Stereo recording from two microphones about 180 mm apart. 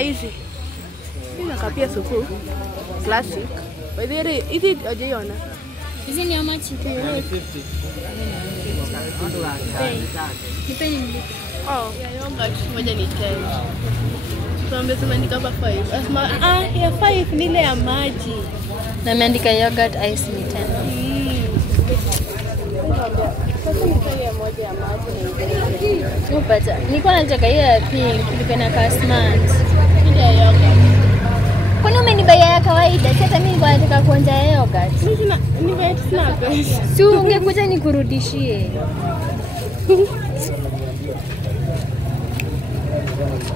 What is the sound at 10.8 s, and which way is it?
Speech, 60° left (ahead or behind).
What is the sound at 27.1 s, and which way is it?
Speech, 5° right (ahead or behind).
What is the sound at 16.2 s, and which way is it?
A woman's voice, 30° right (ahead or behind).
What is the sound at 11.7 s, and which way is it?
Speech, 10° right (ahead or behind).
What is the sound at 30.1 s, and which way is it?
Vehicle, 30° right (ahead or behind).